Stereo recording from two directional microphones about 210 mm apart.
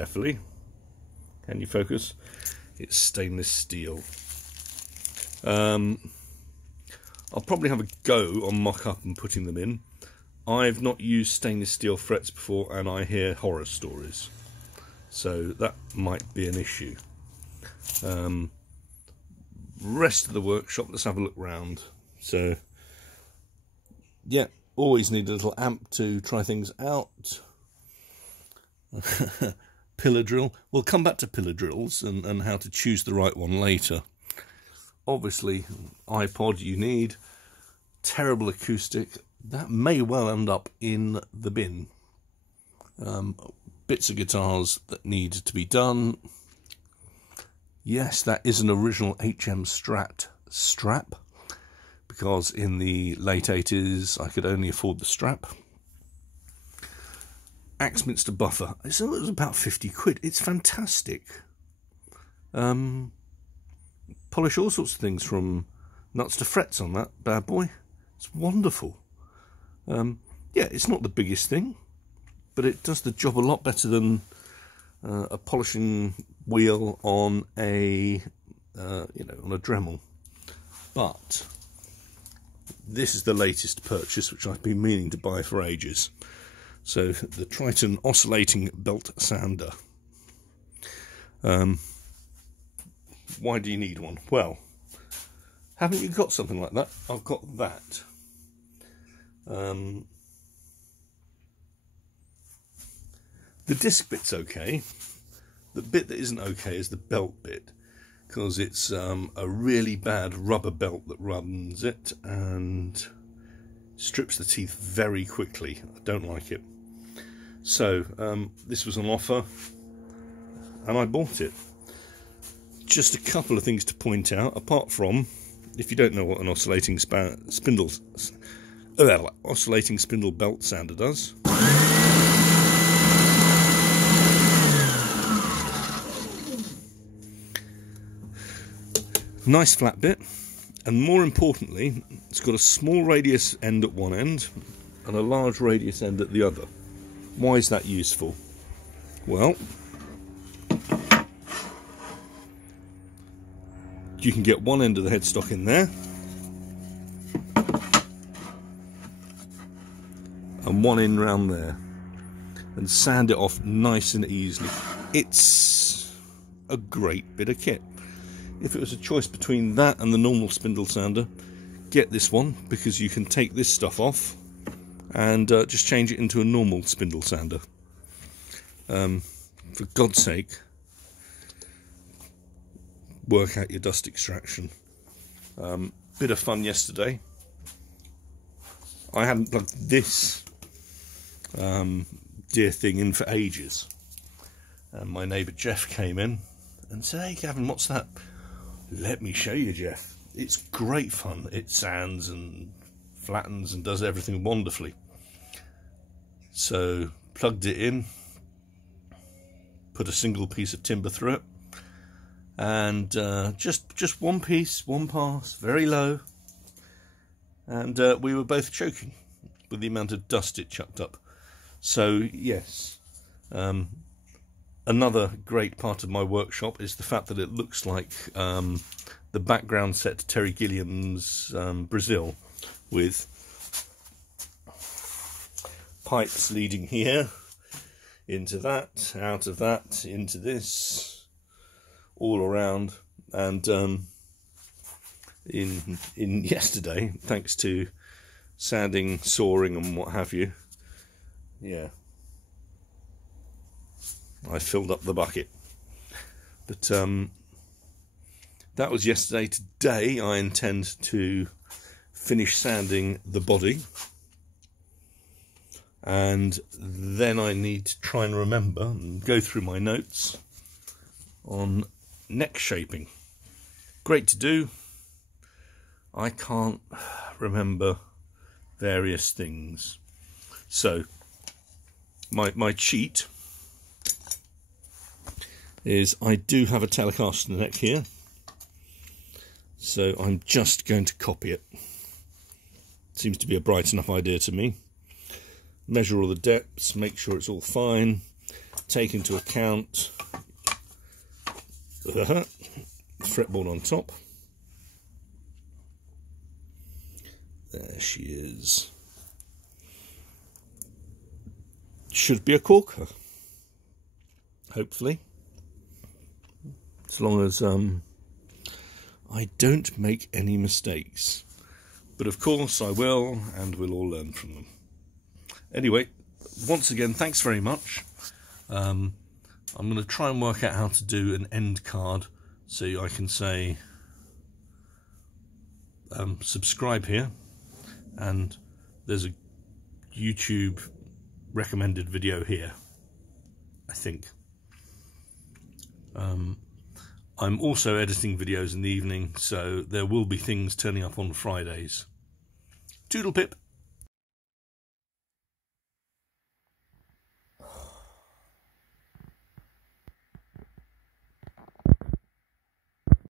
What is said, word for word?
carefully. Can you focus? It's stainless steel. Um, I'll probably have a go on mock-up and putting them in. I've not used stainless steel frets before, and I hear horror stories, so that might be an issue. Um, rest of the workshop, let's have a look round. So, yeah, always need a little amp to try things out. Pillar drill. We'll come back to pillar drills and, and how to choose the right one later. Obviously, iPod you need. Terrible acoustic. That may well end up in the bin. Um, bits of guitars that need to be done. Yes, that is an original H M Strat strap, because in the late eighties I could only afford the strap. Axminster buffer. So it was about fifty quid. It's fantastic. Um, polish all sorts of things from nuts to frets on that bad boy. It's wonderful. Um, yeah, it's not the biggest thing, but it does the job a lot better than uh, a polishing wheel on a uh, you know on a Dremel. But this is the latest purchase, which I've been meaning to buy for ages. So the Triton oscillating belt sander. Um, why do you need one? Well, haven't you got something like that? I've got that. Um, the disc bit's okay. The bit that isn't okay is the belt bit, because it's um, a really bad rubber belt that runs it and strips the teeth very quickly. I don't like it. So um, this was on offer and I bought it. Just a couple of things to point out, apart from, if you don't know what an oscillating spindle uh, oscillating spindle belt sander does, nice flat bit, and more importantly, it's got a small radius end at one end and a large radius end at the other. Why is that useful? Well, you can get one end of the headstock in there and one in round there and sand it off nice and easily. It's a great bit of kit. If it was a choice between that and the normal spindle sander, get this one, because you can take this stuff off and uh, just change it into a normal spindle sander. Um, for God's sake, work out your dust extraction. Um, bit of fun yesterday. I hadn't plugged this um, dear thing in for ages. And my neighbour Jeff came in and said, "Hey Gavin, what's that?" "Let me show you, Jeff. It's great fun. It sands and flattens and does everything wonderfully." So plugged it in, put a single piece of timber through it, and uh, just just one piece, one pass, very low, and uh, we were both choking with the amount of dust it chucked up. So yes, um, another great part of my workshop is the fact that it looks like um, the background set to Terry Gilliam's um, Brazil, with pipes leading here, into that, out of that, into this, all around. And um, in in yesterday, thanks to sanding, sawing and what have you, yeah, I filled up the bucket. But um, that was yesterday. Today I intend to finish sanding the body, and then I need to try and remember and go through my notes on neck shaping. Great to do. I can't remember various things. So my, my cheat is I do have a Telecaster neck here, so I'm just going to copy it. Seems to be a bright enough idea to me. Measure all the depths, make sure it's all fine, take into account the fretboard on top. There she is. Should be a corker, hopefully, as long as um, I don't make any mistakes. But of course I will, and we'll all learn from them. Anyway, once again, thanks very much. Um, I'm going to try and work out how to do an end card so I can say um, subscribe here, and there's a YouTube recommended video here, I think. Um, I'm also editing videos in the evening, so there will be things turning up on Fridays. Toodle pip.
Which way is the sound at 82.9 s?
10° left (ahead or behind).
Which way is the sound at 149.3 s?
45° left (ahead or behind).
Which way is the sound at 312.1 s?
30° right (ahead or behind).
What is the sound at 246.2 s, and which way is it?
Speech, 5° right (ahead or behind).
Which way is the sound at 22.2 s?
45° right (ahead or behind).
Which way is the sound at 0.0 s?
10° right (ahead or behind).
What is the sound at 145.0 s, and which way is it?
Speech, 5° left (ahead or behind).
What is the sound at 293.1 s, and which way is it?
Speech, 40° right (ahead or behind).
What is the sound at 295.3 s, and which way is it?
Speech, 35° right (ahead or behind).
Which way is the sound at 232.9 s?
55° left (ahead or behind).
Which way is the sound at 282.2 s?
Centre (ahead or behind).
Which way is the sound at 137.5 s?
50° left (ahead or behind).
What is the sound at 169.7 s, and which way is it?
Speech, 25° left (ahead or behind).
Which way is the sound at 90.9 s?
45° left (ahead or behind).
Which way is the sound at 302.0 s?
40° right (ahead or behind).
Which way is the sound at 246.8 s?
5° left (ahead or behind).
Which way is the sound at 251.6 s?
25° left (ahead or behind).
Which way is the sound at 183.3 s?
45° left (ahead or behind).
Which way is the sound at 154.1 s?
30° left (ahead or behind).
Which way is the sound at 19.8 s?
Centre (ahead or behind).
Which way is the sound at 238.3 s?
5° left (ahead or behind).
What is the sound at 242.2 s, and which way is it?
Speech, 10° left (ahead or behind).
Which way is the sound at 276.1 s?
Centre (ahead or behind).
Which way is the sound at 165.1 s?
30° left (ahead or behind).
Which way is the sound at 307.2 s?
30° right (ahead or behind).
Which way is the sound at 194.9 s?
Centre (ahead or behind).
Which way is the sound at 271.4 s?
10° right (ahead or behind).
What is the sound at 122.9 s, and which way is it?
Speech, 40° left (ahead or behind).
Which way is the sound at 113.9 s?
5° left (ahead or behind).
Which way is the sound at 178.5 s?
50° left (ahead or behind).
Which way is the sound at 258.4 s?
Centre (ahead or behind).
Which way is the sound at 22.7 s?
60° right (ahead or behind).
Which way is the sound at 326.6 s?
5° left (ahead or behind).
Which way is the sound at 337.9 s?
5° left (ahead or behind).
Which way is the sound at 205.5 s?
Centre (ahead or behind).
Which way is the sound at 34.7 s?
15° right (ahead or behind).